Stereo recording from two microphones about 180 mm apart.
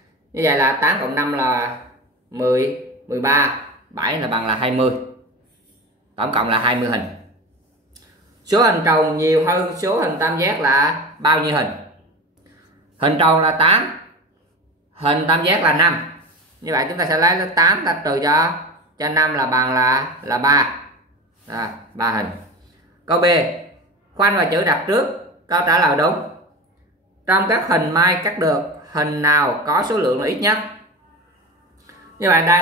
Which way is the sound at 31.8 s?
15° right (ahead or behind).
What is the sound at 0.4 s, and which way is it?
A woman's voice, 15° right (ahead or behind).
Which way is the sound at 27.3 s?
20° right (ahead or behind).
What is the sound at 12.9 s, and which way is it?
Speech, 30° right (ahead or behind).